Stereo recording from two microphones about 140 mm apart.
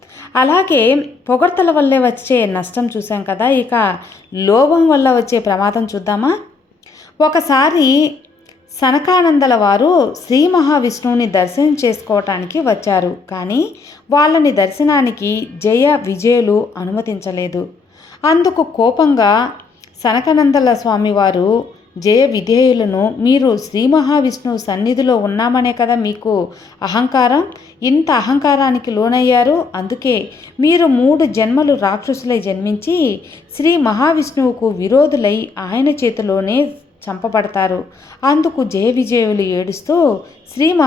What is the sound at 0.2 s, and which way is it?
A woman's voice, 20° left (ahead or behind).